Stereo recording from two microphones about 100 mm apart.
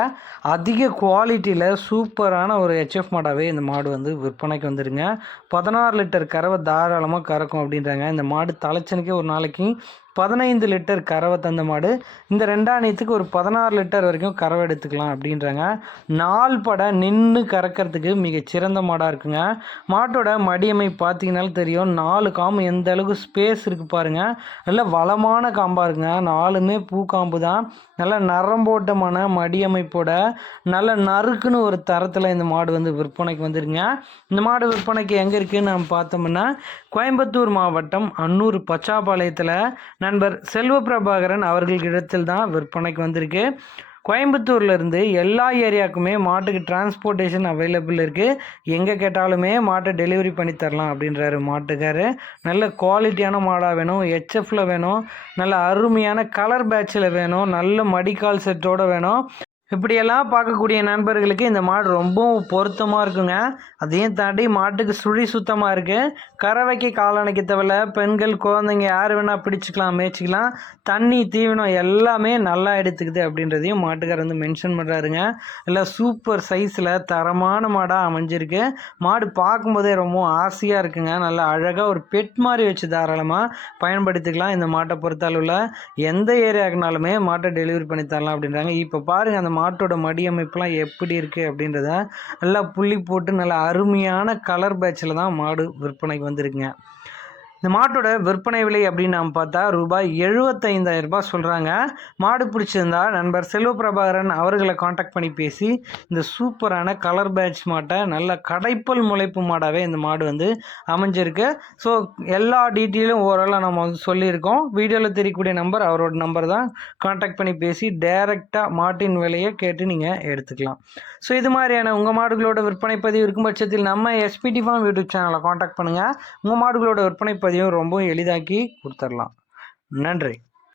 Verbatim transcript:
அதிக குவாலிட்டியில் சூப்பரான ஒரு ஹெச்எஃப் மாடாகவே இந்த மாடு வந்து விற்பனைக்கு வந்துடுங்க. பதினாறு லிட்டர் கறவை தாராளமாக கறக்கும் அப்படின்றாங்க. இந்த மாடு தலைச்சனுக்கே ஒரு நாளைக்கு பதினைந்து லிட்டர் கறவை தந்த மாடு. இந்த ரெண்டாணியத்துக்கு ஒரு பதினாறு லிட்டர் வரைக்கும் கறவை எடுத்துக்கலாம் அப்படின்றாங்க. நாள் பட நின்று கறக்கிறதுக்கு மிகச்சிறந்த மாடாக இருக்குங்க. மாட்டோட மடியமை பார்த்தீங்கன்னாலும் தெரியும். நாலு காம்பு எந்த அளவுக்கு ஸ்பேஸ் இருக்குது பாருங்கள். நல்ல வளமான காம்பாக இருக்குங்க. நாலுமே பூ காம்பு தான். நல்ல நரம்போட்டமான மடியமைப்போட நல்ல நறுக்குன்னு ஒரு தரத்தில் இந்த மாடு வந்து விற்பனைக்கு வந்துருங்க. இந்த மாடு விற்பனைக்கு எங்கே இருக்குதுன்னு நம்ம பார்த்தோம்னா கோயம்புத்தூர் மாவட்டம் அன்னூர் பச்சாபாளையத்தில் நண்பர் செல்வ பிரபாகரன் அவர்கள் இடத்தில் தான் விற்பனைக்கு வந்திருக்கு. கோயம்புத்தூர்லேருந்து எல்லா ஏரியாவுக்குமே மாட்டுக்கு டிரான்ஸ்போர்ட்டேஷன் அவைலபிள் இருக்குது. எங்கே கேட்டாலுமே மாட்டை டெலிவரி பண்ணி தரலாம் அப்படின்றாரு மாட்டுக்காரு. நல்ல குவாலிட்டியான மாடாக வேணும், ஹெச்எஃப்பில் வேணும், நல்ல அருமையான கலர் பேட்சில் வேணும், நல்ல மடிக்கால் செட்டோடு வேணும். இப்படியெல்லாம் பார்க்கக்கூடிய நண்பர்களுக்கு இந்த மாடு ரொம்பவும் பொருத்தமாக இருக்குங்க. அதையும் தாண்டி மாட்டுக்கு சுழி சுத்தமாக இருக்குது. கறவைக்கு காலணைக்கு தேவையில்ல. பெண்கள் குழந்தைங்க யார் வேணால் பிடிச்சிக்கலாம், மேய்ச்சிக்கலாம். தண்ணி தீவனம் எல்லாமே நல்லா எடுத்துக்குது அப்படின்றதையும் மாட்டுக்கார் வந்து மென்ஷன் பண்ணுறாருங்க. இல்லை சூப்பர் சைஸில் தரமான மாடாக அமைஞ்சிருக்கு. மாடு பார்க்கும்போதே ரொம்ப ஆசையாக இருக்குங்க. நல்லா அழகாக ஒரு பெட் மாதிரி வச்சு தாராளமாக பயன்படுத்திக்கலாம். இந்த மாட்டை பொறுத்தளவில் எந்த ஏரியாக்குனாலுமே மாட்டை டெலிவரி பண்ணி தரலாம் அப்படின்றாங்க. இப்போ பாருங்கள் அந்த மாட்டோட மடி அமைப்புலாம் எப்படி இருக்குது அப்படின்றத நல்லா புள்ளி போட்டு நல்லா அருமையான கலர் பேட்சில் தான் மாடு விற்பனைக்கு வந்திருக்குங்க. இந்த மாட்டோட விற்பனை விலை அப்படின்னு நாம் பார்த்தா ரூபாய் எழுபத்தைந்தாயிரம் ரூபாய் சொல்கிறாங்க. மாடு பிடிச்சிருந்தா நண்பர் செல்வ பிரபாகரன் அவர்களை காண்டாக்ட் பண்ணி பேசி இந்த சூப்பரான கலர் பேட்ச் மாட்டை நல்ல கடைப்பல் முளைப்பு மாடாகவே இந்த மாடு வந்து அமைஞ்சிருக்கு. ஸோ எல்லா டீட்டெயிலும் ஓரளவு நம்ம வந்து சொல்லியிருக்கோம். வீடியோவில் தெரியக்கூடிய நம்பர் அவரோட நம்பர் தான். காண்டாக்ட் பண்ணி பேசி டைரெக்டாக மாட்டின் விலையை கேட்டு நீங்கள் எடுத்துக்கலாம். ஸோ இது மாதிரியான உங்கள் மாடுகளோட விற்பனை பதிவு இருக்கும் பட்சத்தில் நம்ம எஸ்பிடி ஃபார்ம் யூடியூப் சேனலை காண்டாக்ட் பண்ணுங்கள். உங்கள் மாடுகளோட விற்பனை பதிவும் ரொம்ப எளிதாக்கி கொடுத்துடலாம். நன்றி.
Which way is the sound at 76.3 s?
35° right (ahead or behind).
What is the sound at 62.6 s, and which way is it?
Speech, 30° right (ahead or behind).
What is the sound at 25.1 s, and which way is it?
Speech, 55° right (ahead or behind).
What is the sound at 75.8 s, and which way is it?
Speech, 25° left (ahead or behind).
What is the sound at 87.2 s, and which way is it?
Speech, 30° right (ahead or behind).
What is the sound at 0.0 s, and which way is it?
A woman's voice, 25° right (ahead or behind).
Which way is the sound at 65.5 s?
50° right (ahead or behind).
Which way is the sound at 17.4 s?
45° right (ahead or behind).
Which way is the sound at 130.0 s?
30° right (ahead or behind).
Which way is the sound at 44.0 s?
20° right (ahead or behind).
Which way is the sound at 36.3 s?
5° right (ahead or behind).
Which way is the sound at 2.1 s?
50° right (ahead or behind).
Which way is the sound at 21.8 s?
45° right (ahead or behind).